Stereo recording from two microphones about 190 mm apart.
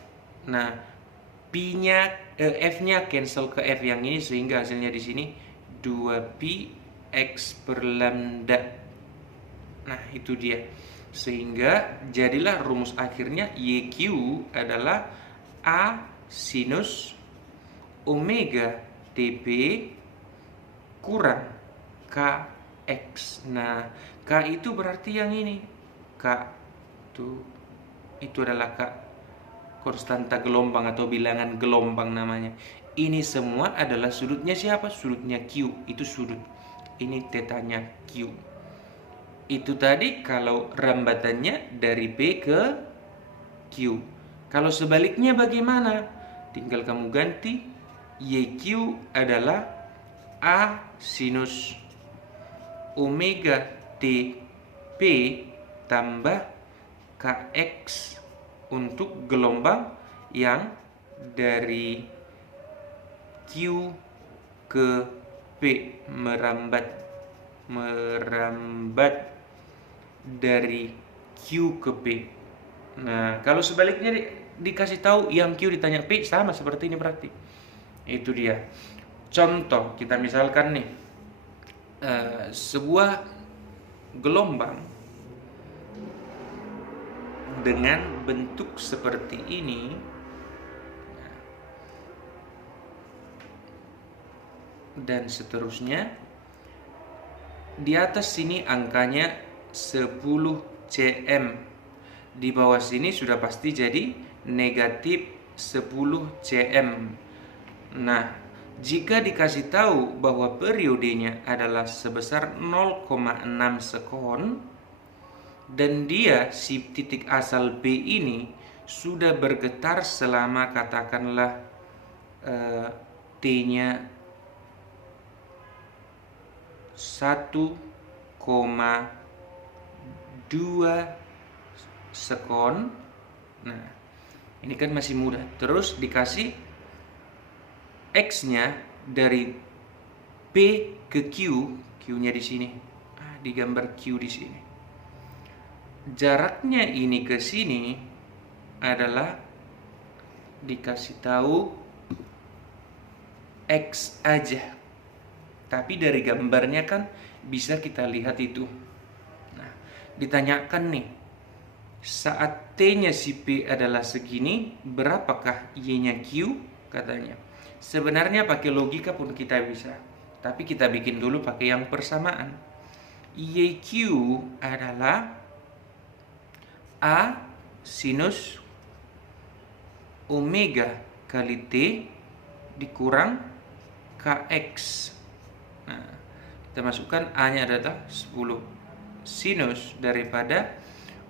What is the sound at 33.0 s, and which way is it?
Speech, 65° right (ahead or behind).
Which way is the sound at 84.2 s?
75° right (ahead or behind).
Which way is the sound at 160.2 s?
65° right (ahead or behind).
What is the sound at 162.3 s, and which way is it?
Speech, 70° right (ahead or behind).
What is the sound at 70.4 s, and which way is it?
A man's voice, 65° right (ahead or behind).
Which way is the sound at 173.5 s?
65° right (ahead or behind).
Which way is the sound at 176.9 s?
70° right (ahead or behind).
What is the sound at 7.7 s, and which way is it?
Speech, 70° right (ahead or behind).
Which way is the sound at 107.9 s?
90° right.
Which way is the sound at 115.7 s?
65° right (ahead or behind).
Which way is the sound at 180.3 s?
70° right (ahead or behind).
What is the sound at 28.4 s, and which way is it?
Speech, 70° right (ahead or behind).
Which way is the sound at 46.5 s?
60° right (ahead or behind).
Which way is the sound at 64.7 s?
75° right (ahead or behind).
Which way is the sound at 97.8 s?
65° right (ahead or behind).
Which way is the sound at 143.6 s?
70° right (ahead or behind).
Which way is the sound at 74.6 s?
70° right (ahead or behind).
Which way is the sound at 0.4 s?
70° right (ahead or behind).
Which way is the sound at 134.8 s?
70° right (ahead or behind).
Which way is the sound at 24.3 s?
70° right (ahead or behind).